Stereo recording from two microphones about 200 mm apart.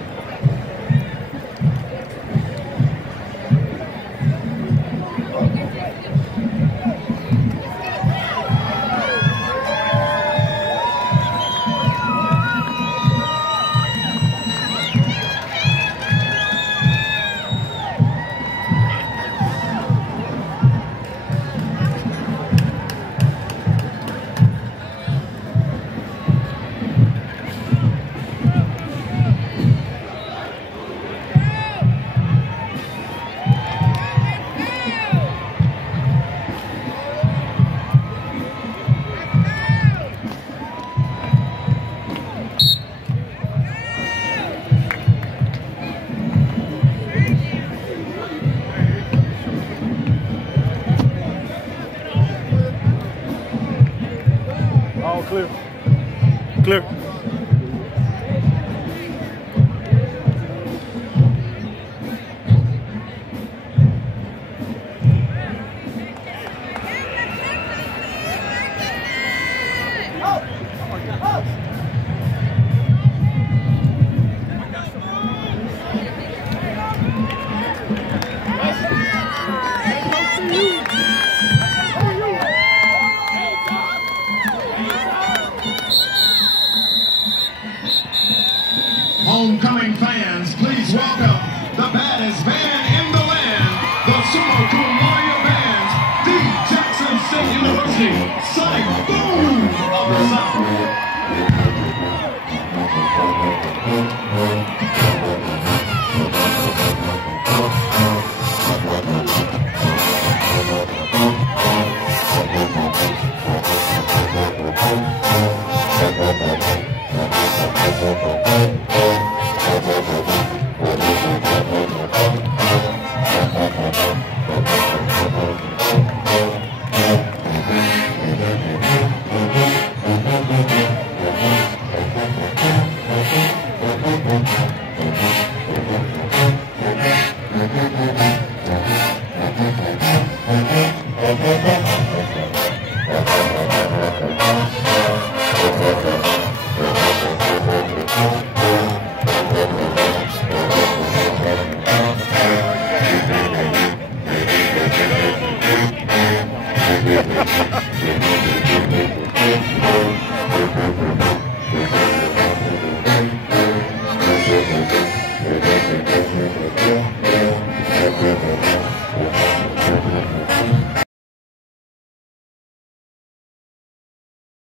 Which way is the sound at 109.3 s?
15° left (ahead or behind).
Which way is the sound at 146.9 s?
Centre (ahead or behind).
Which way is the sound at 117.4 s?
15° left (ahead or behind).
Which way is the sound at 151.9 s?
40° right (ahead or behind).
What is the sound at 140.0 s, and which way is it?
Sawing, 45° left (ahead or behind).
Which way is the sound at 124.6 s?
10° left (ahead or behind).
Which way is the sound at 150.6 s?
25° right (ahead or behind).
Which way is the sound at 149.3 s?
Centre (ahead or behind).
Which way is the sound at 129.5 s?
25° left (ahead or behind).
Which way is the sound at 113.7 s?
15° left (ahead or behind).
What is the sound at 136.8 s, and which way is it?
Music, 50° left (ahead or behind).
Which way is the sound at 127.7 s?
55° left (ahead or behind).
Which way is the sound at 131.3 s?
25° left (ahead or behind).